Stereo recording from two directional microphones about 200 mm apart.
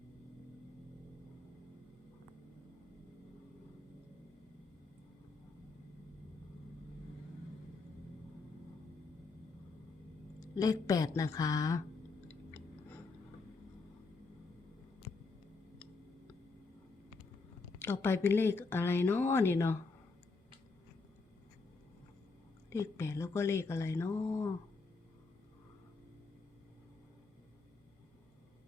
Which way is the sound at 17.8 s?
10° left (ahead or behind).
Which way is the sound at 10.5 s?
15° left (ahead or behind).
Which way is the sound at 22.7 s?
15° left (ahead or behind).